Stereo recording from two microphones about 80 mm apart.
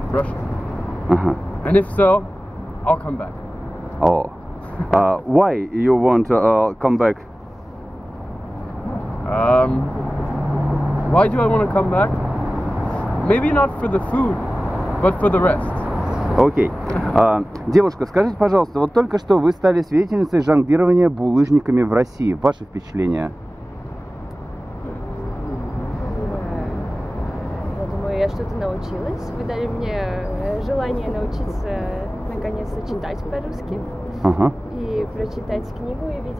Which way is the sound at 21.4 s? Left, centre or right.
Right.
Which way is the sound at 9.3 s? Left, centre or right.
Centre.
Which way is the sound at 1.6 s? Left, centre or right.
Centre.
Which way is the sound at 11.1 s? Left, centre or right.
Centre.